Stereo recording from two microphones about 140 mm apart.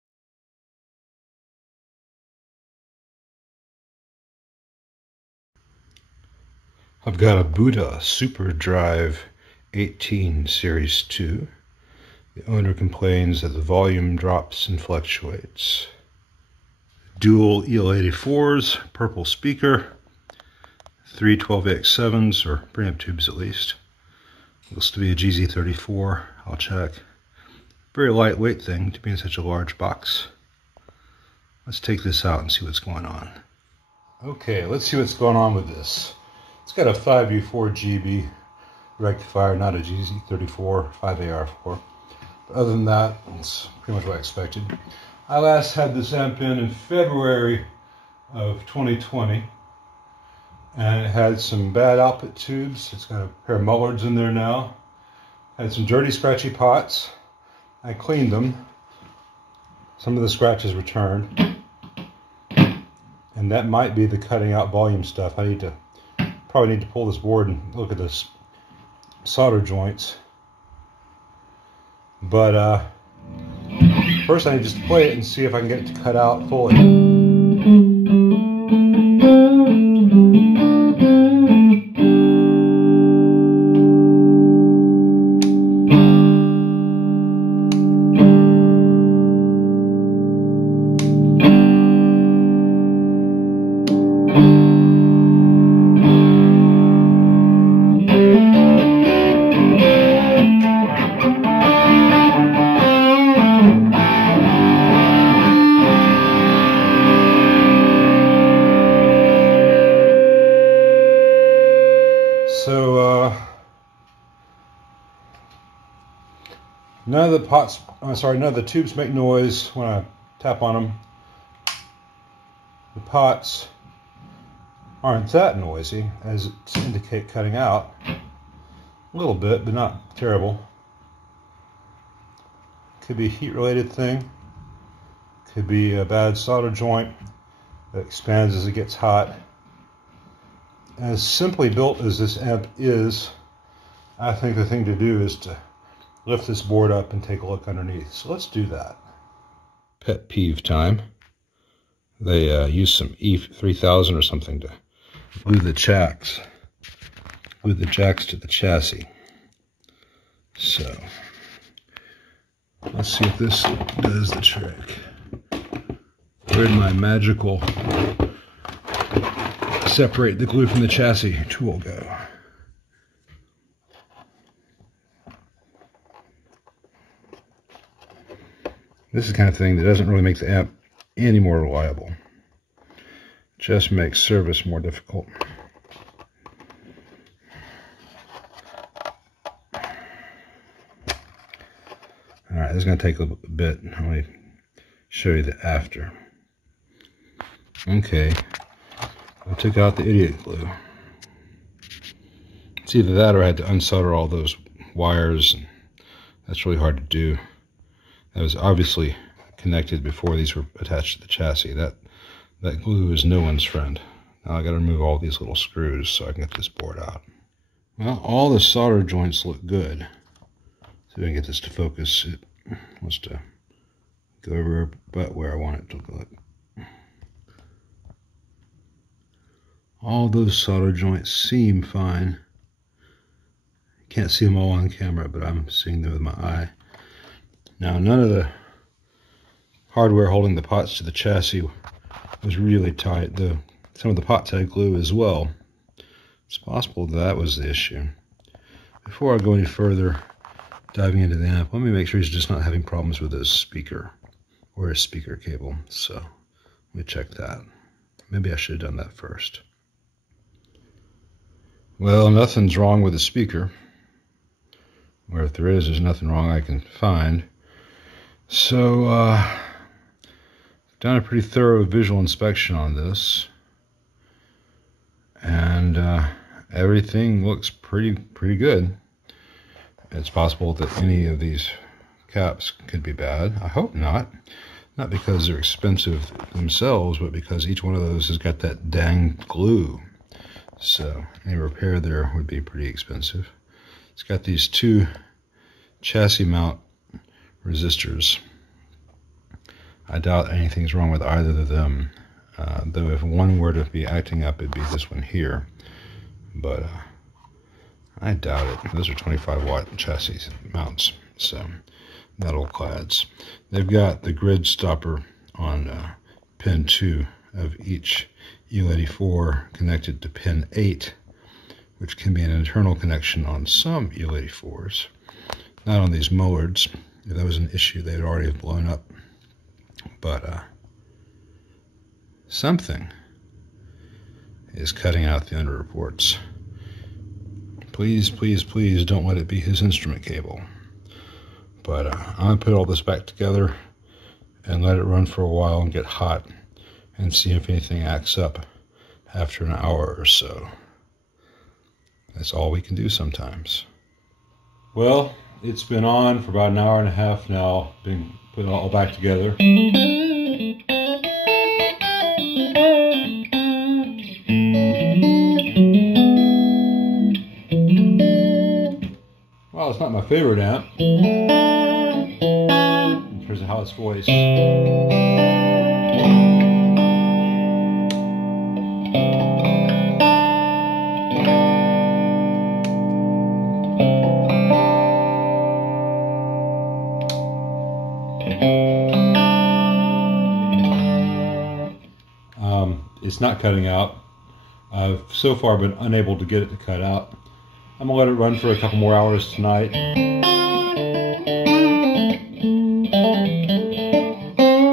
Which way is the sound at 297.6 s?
Centre (ahead or behind).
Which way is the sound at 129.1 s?
25° right (ahead or behind).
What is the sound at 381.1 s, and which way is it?
Music, 60° right (ahead or behind).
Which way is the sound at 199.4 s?
10° right (ahead or behind).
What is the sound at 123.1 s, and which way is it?
Speech, 30° right (ahead or behind).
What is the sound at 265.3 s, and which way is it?
Speech, centre (ahead or behind).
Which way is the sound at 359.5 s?
65° right (ahead or behind).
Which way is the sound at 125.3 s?
30° right (ahead or behind).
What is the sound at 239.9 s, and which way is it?
Speech, centre (ahead or behind).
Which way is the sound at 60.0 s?
30° right (ahead or behind).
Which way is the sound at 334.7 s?
5° right (ahead or behind).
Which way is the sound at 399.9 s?
55° right (ahead or behind).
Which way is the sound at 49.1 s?
30° right (ahead or behind).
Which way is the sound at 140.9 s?
25° right (ahead or behind).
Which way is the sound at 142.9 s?
35° right (ahead or behind).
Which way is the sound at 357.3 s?
50° left (ahead or behind).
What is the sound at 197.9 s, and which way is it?
Speech, 10° right (ahead or behind).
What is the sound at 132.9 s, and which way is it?
Speech, 25° right (ahead or behind).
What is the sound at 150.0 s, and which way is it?
Speech, centre (ahead or behind).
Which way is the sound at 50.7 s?
30° right (ahead or behind).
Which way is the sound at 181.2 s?
25° right (ahead or behind).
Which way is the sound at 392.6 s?
45° left (ahead or behind).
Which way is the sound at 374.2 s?
75° right (ahead or behind).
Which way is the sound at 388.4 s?
60° right (ahead or behind).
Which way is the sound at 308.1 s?
5° right (ahead or behind).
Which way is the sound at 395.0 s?
50° left (ahead or behind).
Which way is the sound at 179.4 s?
10° right (ahead or behind).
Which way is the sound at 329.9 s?
Centre (ahead or behind).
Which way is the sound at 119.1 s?
30° right (ahead or behind).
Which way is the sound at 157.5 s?
10° right (ahead or behind).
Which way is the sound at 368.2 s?
55° right (ahead or behind).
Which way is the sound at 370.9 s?
55° right (ahead or behind).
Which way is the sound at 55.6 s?
30° right (ahead or behind).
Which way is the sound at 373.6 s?
45° left (ahead or behind).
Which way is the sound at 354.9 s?
50° left (ahead or behind).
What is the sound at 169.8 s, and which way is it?
Speech, 55° right (ahead or behind).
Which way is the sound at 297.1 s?
Centre (ahead or behind).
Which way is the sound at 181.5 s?
10° right (ahead or behind).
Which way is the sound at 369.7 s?
55° left (ahead or behind).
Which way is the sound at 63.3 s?
30° right (ahead or behind).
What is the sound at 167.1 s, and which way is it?
Speech, 60° right (ahead or behind).